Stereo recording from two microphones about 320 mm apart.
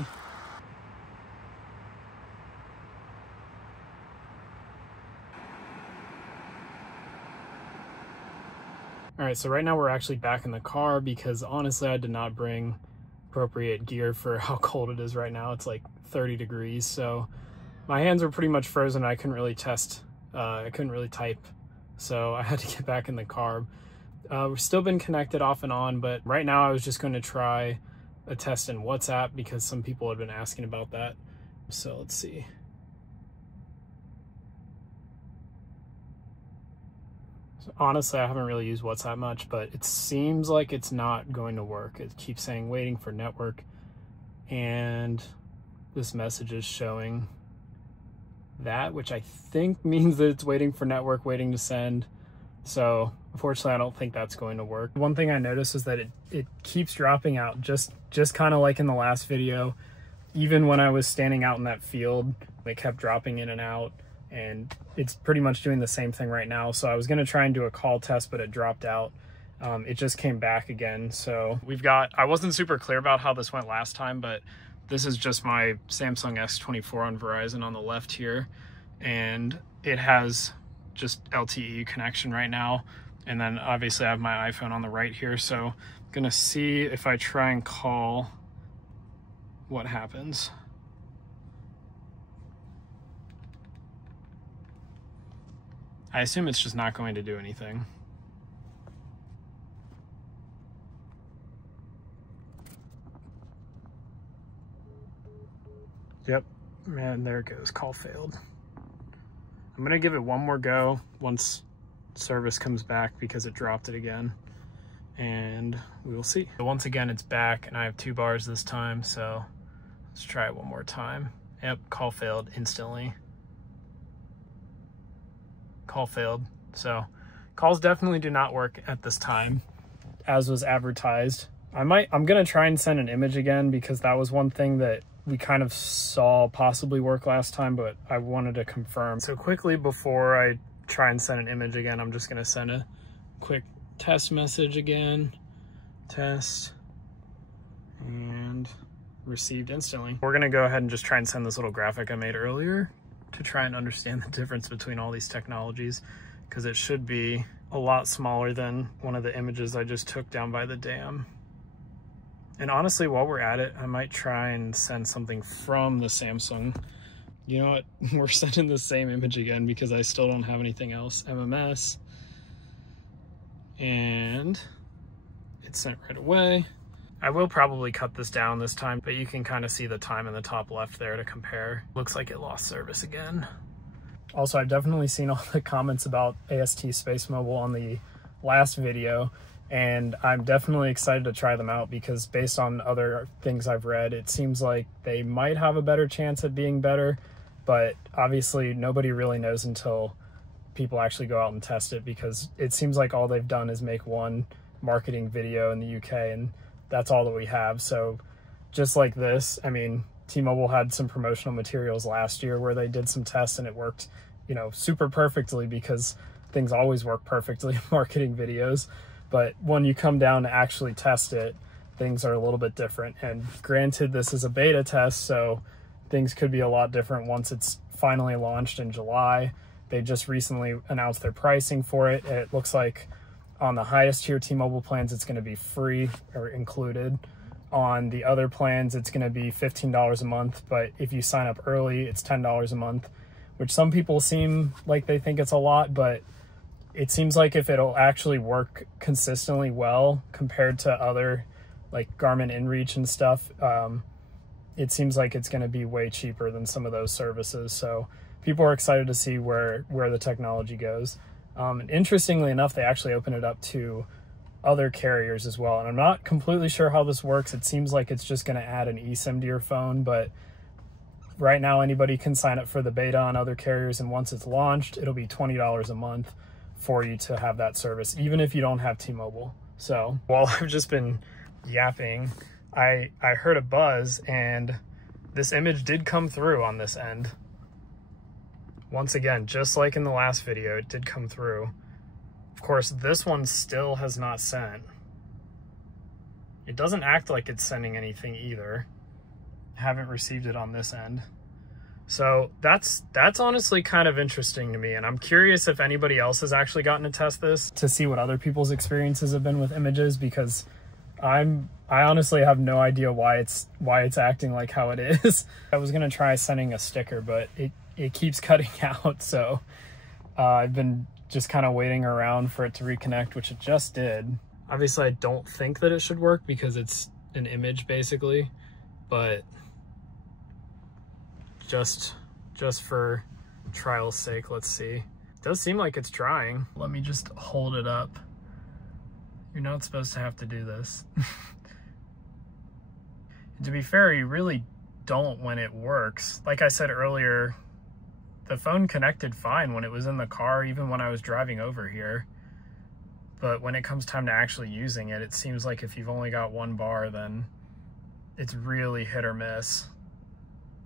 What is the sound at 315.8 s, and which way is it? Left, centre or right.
Speech, centre.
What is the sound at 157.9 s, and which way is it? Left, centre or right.
Speech, centre.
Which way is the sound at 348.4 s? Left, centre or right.
Centre.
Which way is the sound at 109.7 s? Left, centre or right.
Centre.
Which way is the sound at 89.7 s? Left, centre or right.
Centre.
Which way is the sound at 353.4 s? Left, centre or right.
Centre.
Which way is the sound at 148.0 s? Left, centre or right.
Centre.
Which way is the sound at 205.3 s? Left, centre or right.
Centre.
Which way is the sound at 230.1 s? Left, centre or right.
Centre.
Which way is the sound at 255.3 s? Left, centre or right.
Centre.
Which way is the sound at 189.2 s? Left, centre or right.
Centre.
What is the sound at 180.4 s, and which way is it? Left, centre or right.
Speech, centre.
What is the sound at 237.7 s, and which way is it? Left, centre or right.
Speech, centre.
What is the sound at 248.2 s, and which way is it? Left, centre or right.
Speech, centre.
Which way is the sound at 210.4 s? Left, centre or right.
Centre.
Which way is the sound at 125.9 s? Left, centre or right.
Centre.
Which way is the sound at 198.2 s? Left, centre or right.
Centre.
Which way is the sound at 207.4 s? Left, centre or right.
Centre.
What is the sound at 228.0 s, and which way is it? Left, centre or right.
Speech, centre.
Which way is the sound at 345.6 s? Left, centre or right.
Centre.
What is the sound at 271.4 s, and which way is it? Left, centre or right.
A man's voice, centre.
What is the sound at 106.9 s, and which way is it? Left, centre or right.
Speech, centre.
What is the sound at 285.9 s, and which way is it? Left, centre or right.
Speech, centre.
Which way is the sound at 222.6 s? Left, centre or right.
Centre.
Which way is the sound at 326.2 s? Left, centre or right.
Centre.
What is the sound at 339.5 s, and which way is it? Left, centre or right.
Speech, centre.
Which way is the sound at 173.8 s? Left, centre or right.
Centre.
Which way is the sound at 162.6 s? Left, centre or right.
Centre.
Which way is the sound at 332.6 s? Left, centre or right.
Centre.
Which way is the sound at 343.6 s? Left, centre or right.
Centre.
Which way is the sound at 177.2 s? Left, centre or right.
Centre.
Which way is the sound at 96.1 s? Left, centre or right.
Centre.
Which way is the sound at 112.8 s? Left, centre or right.
Centre.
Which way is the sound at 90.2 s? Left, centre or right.
Centre.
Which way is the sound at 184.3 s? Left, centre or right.
Centre.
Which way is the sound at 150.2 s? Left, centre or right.
Centre.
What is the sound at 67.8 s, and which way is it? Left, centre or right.
Speech, centre.